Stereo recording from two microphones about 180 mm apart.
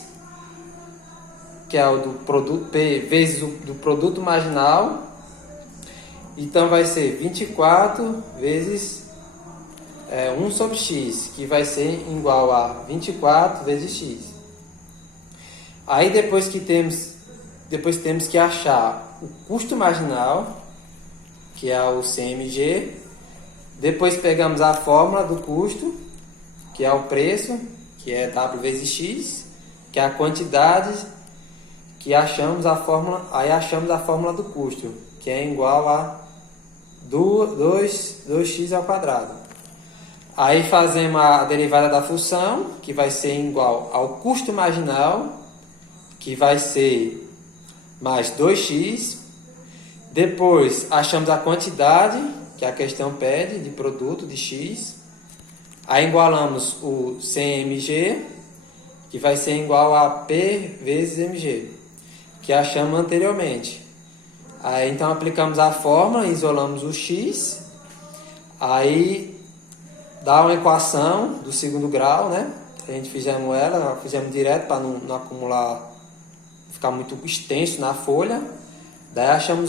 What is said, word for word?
que é o do produto P vezes o do produto marginal. Então vai ser vinte e quatro vezes é, um sobre x, que vai ser igual a vinte e quatro vezes x. Aí depois que temos, depois temos que achar o custo marginal, que é o C M G. Depois pegamos a fórmula do custo, que é o preço, que é W vezes X, que é a quantidade, que achamos a fórmula, aí achamos a fórmula do custo, que é igual a dois x ao quadrado. Aí fazemos a derivada da função, que vai ser igual ao custo marginal, que vai ser mais dois x. Depois achamos a quantidade, que a questão pede, de produto de x. Aí igualamos o C M G, que vai ser igual a P vezes M G, que achamos anteriormente. Aí então aplicamos a fórmula, isolamos o x, aí dá uma equação do segundo grau, né? A gente fizemos ela, fizemos direto para não, não acumular, ficar muito extenso na folha. Daí achamos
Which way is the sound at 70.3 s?
25° left (ahead or behind).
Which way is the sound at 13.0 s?
20° left (ahead or behind).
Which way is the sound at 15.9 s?
25° left (ahead or behind).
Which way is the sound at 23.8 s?
25° left (ahead or behind).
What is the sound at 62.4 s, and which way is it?
Speech, 25° left (ahead or behind).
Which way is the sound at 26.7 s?
25° left (ahead or behind).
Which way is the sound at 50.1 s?
30° left (ahead or behind).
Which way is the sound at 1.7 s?
20° left (ahead or behind).